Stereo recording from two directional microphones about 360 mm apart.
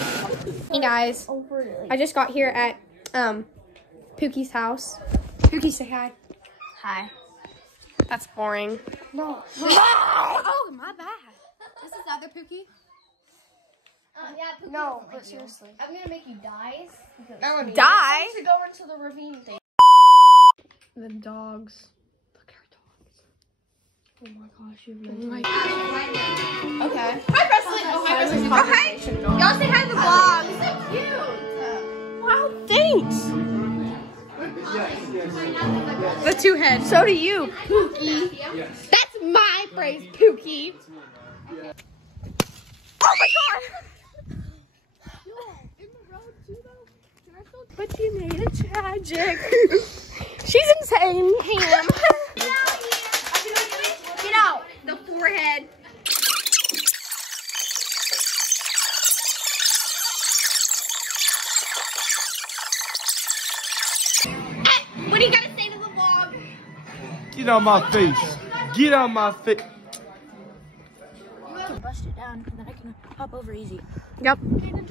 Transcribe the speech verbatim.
Hey guys, I just got here at um, Pookie's house. Pookie, say hi. Hi. That's boring. No. Oh, my bad. This is the other Pookie? Um, yeah, Pookie no, but like seriously. You. I'm gonna make you die. Melanie, die? To go into the ravine thing. The dogs. Look at our dogs. Oh my gosh, you've been like. Okay. Hi, Presley. Oh, hi, Presley. Oh, hi. Y'all say hi to the vlog. So cute. Wow, thanks. The two heads. So do you, Pookie. Yes. That's my phrase, Pookie. Oh my god! In the road too, though? Can I still put you made it tragic? She's insane. Ham. Get out. The forehead. What do you gotta say to the vlog? Get on my face. Get on my face. Bust it down and then I can hop over easy. Yep.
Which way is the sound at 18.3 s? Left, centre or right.
Right.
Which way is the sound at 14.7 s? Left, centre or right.
Centre.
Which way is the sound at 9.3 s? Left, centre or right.
Right.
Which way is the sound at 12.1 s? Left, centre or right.
Centre.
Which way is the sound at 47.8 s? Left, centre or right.
Centre.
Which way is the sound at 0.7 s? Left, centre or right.
Centre.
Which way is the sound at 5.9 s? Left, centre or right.
Right.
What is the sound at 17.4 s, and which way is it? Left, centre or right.
Speech, right.